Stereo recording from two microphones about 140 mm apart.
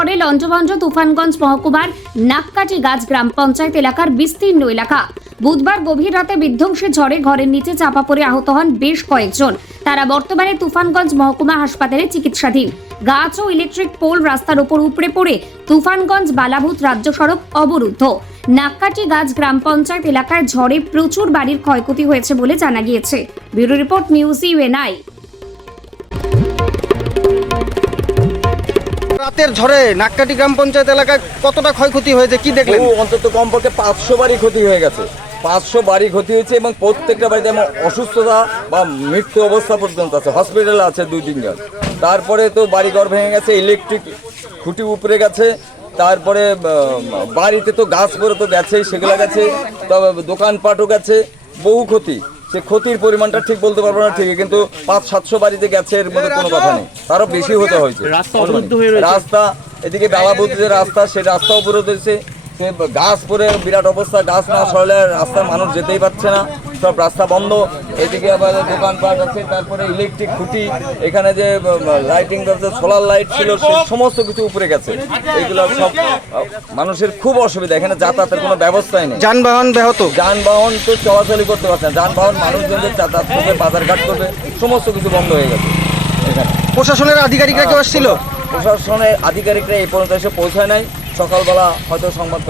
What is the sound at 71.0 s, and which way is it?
Speech, 40° right (ahead or behind).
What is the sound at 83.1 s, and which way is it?
Speech, 35° right (ahead or behind).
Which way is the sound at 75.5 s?
40° right (ahead or behind).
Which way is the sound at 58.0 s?
85° left.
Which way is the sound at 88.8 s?
35° right (ahead or behind).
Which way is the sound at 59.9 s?
30° right (ahead or behind).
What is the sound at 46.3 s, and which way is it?
Speech, 35° right (ahead or behind).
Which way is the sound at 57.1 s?
45° right (ahead or behind).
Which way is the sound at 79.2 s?
20° right (ahead or behind).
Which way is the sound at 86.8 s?
20° right (ahead or behind).